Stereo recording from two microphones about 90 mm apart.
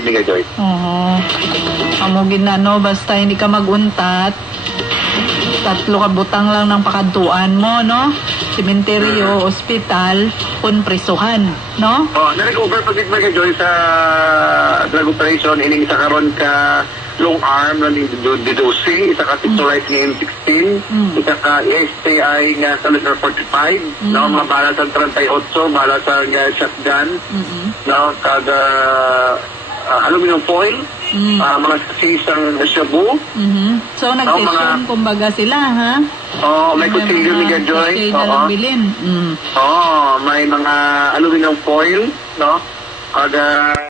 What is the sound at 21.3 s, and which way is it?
Speech, 20° right (ahead or behind).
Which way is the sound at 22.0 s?
20° right (ahead or behind).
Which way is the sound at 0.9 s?
15° right (ahead or behind).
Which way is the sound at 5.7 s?
10° right (ahead or behind).